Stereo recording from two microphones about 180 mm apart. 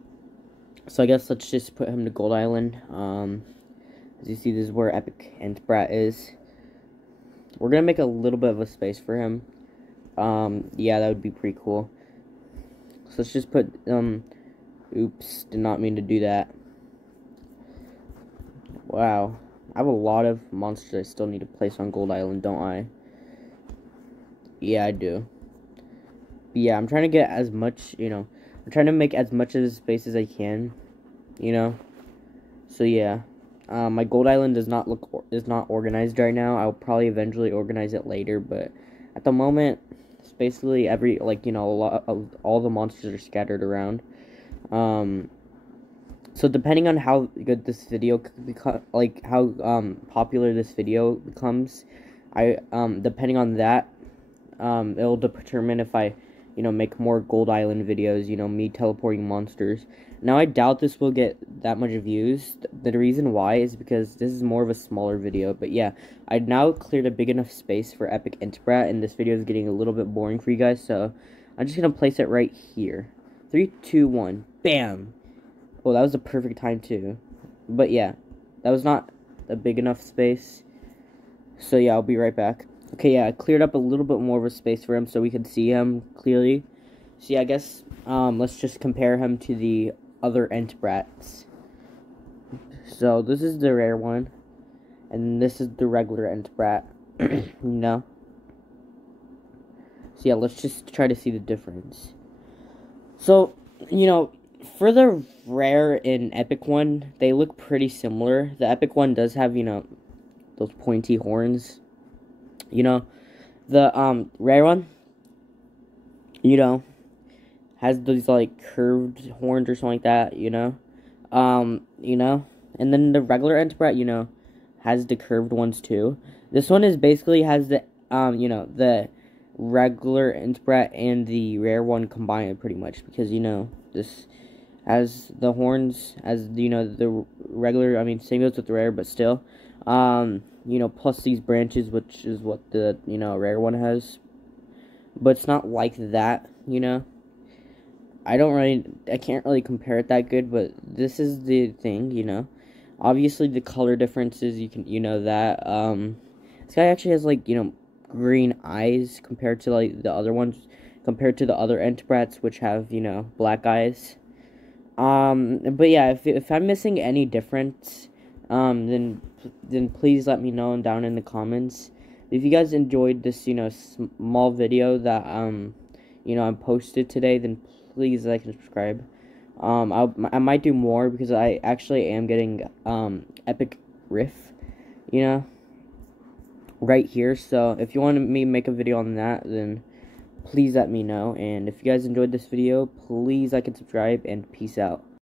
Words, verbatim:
So I guess let's just put him to Gold Island. Um, as you see, this is where Epic and Brat is. We're gonna make a little bit of a space for him. Um, yeah, that would be pretty cool. So let's just put, um, oops, did not mean to do that. Wow, I have a lot of monsters I still need to place on Gold Island, don't I? Yeah, I do. But yeah, I'm trying to get as much, you know, I'm trying to make as much of the space as I can, you know? So yeah, um, my Gold Island does not look, or is not organized right now. I'll probably eventually organize it later, but at the moment, it's basically every, like, you know, a lot of, all the monsters are scattered around. Um, so depending on how good this video becomes, like, how, um, popular this video becomes, I, um, depending on that, um, it'll determine if I, you know, make more Gold Island videos, you know, me teleporting monsters. Now, I doubt this will get that much views. The reason why is because this is more of a smaller video. But yeah, I've now cleared a big enough space for Epic and Brat, and this video is getting a little bit boring for you guys, so I'm just going to place it right here. Three, two, one. Bam! Oh, that was the perfect time, too. But yeah, that was not a big enough space. So yeah, I'll be right back. Okay, yeah, I cleared up a little bit more of a space for him so we could see him clearly. So yeah, I guess, um, let's just compare him to the other Entbrats. So this is the rare one, and this is the regular Entbrat, you know? So yeah, let's just try to see the difference. So, you know, for the rare and epic one, they look pretty similar. The epic one does have, you know, those pointy horns. You know, the um rare one, you know, has those like curved horns or something like that, you know. Um, you know, and then the regular Entbrat, you know, has the curved ones too. This one is basically has the um, you know, the regular Entbrat and the rare one combined pretty much, because, you know, this has the horns as, you know, the regular, I mean, same goes with the rare, but still, um, you know, plus these branches, which is what the, you know, rare one has. But it's not like that, you know. I don't really, I can't really compare it that good, but this is the thing, you know. Obviously, the color differences, you can, you know, that, um, this guy actually has, like, you know, green eyes compared to, like, the other ones, compared to the other Entbrats, which have, you know, black eyes. Um, but yeah, if, if I'm missing any difference, um, then, then please let me know down in the comments. If you guys enjoyed this, you know, small video that, um, you know, I posted today, then please like and subscribe. Um, I'll, I might do more, because I actually am getting, um, Epic Riff, you know, right here. So if you want me to make a video on that, then please let me know. And if you guys enjoyed this video, please like and subscribe, and peace out.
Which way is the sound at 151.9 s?
Centre (ahead or behind).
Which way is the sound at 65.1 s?
5° right (ahead or behind).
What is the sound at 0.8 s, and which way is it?
Speech, centre (ahead or behind).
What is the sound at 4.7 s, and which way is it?
Speech, 5° left (ahead or behind).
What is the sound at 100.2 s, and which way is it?
Speech, centre (ahead or behind).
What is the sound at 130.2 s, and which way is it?
Speech, 5° left (ahead or behind).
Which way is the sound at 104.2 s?
Centre (ahead or behind).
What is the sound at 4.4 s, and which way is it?
Speech, 25° left (ahead or behind).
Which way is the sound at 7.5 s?
Centre (ahead or behind).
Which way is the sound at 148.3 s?
5° left (ahead or behind).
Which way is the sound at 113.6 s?
5° right (ahead or behind).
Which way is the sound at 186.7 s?
Centre (ahead or behind).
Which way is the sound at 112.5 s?
Centre (ahead or behind).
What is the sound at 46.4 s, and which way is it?
Speech, centre (ahead or behind).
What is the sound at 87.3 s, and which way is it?
Speech, centre (ahead or behind).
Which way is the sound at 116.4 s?
5° left (ahead or behind).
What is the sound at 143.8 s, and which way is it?
Speech, 10° left (ahead or behind).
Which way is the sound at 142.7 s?
30° left (ahead or behind).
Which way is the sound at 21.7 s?
Centre (ahead or behind).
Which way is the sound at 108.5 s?
Centre (ahead or behind).